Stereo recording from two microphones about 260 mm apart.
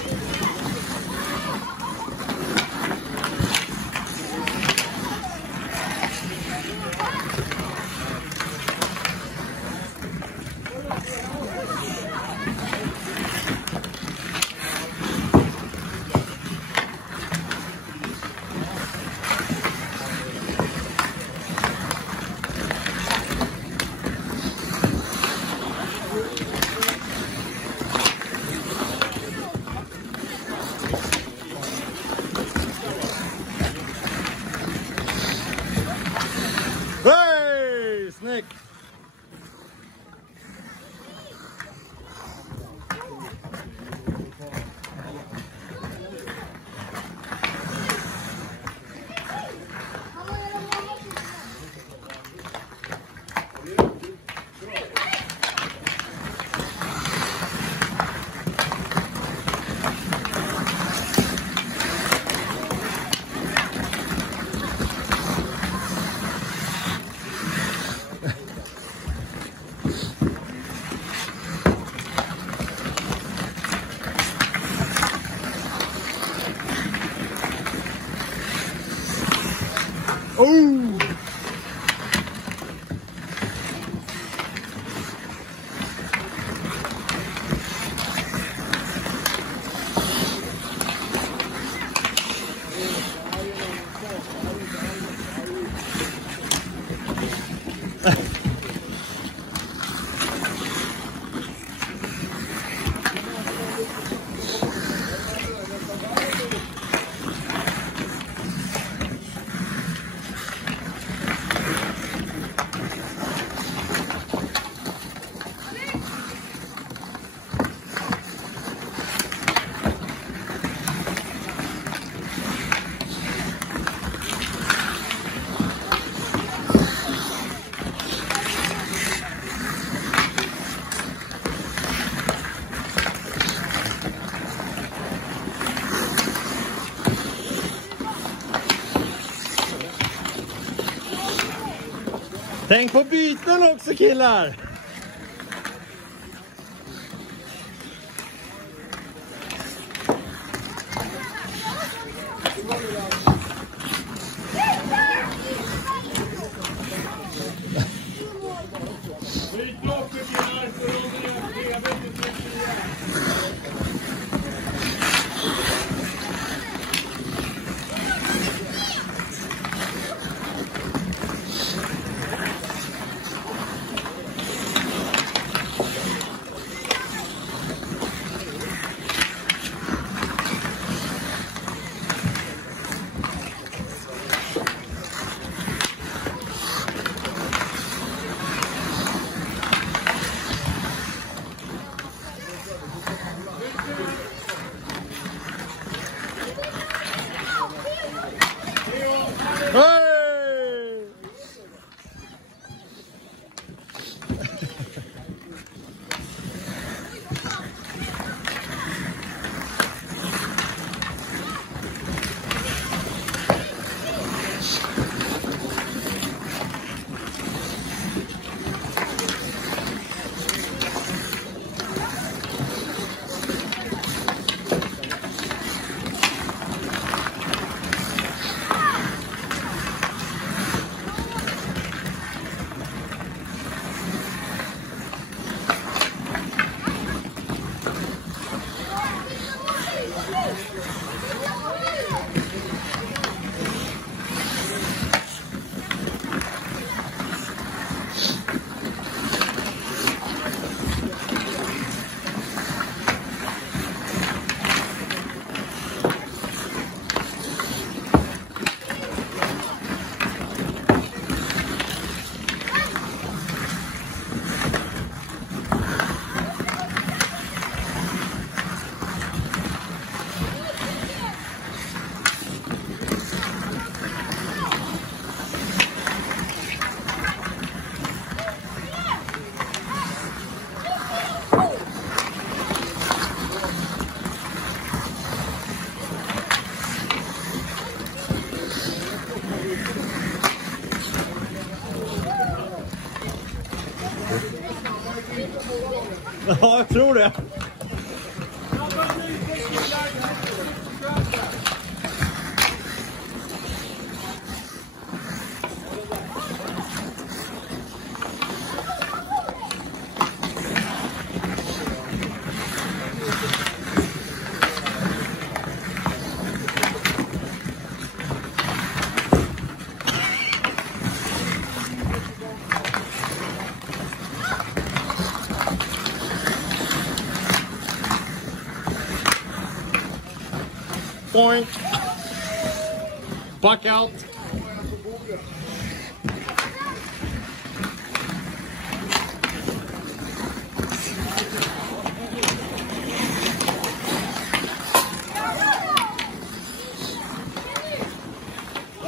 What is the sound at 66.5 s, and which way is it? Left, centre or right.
Boat, centre.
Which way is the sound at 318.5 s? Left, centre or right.
Centre.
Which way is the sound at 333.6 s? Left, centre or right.
Right.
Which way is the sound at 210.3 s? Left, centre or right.
Centre.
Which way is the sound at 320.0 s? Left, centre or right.
Right.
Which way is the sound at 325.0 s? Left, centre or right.
Centre.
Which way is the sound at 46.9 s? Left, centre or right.
Centre.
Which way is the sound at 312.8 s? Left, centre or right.
Centre.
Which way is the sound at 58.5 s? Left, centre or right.
Centre.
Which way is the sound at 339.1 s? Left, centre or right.
Centre.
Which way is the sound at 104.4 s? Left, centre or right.
Centre.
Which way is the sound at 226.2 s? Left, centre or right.
Centre.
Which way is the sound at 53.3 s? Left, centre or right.
Centre.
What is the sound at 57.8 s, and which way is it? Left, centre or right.
Horse, centre.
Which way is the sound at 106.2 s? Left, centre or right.
Centre.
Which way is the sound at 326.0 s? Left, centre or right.
Centre.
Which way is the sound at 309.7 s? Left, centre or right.
Centre.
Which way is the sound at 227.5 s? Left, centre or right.
Centre.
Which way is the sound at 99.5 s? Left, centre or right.
Centre.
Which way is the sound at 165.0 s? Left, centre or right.
Centre.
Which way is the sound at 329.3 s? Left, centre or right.
Centre.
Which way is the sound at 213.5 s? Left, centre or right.
Centre.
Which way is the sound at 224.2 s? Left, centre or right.
Centre.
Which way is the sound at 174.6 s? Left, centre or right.
Right.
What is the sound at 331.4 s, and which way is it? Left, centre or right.
Speech, right.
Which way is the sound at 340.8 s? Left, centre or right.
Centre.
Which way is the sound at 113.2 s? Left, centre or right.
Centre.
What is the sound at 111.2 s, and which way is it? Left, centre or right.
Run, centre.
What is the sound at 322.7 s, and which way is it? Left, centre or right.
Horse, centre.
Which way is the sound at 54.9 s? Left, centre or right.
Centre.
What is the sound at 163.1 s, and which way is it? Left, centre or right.
Boat, centre.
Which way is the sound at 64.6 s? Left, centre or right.
Centre.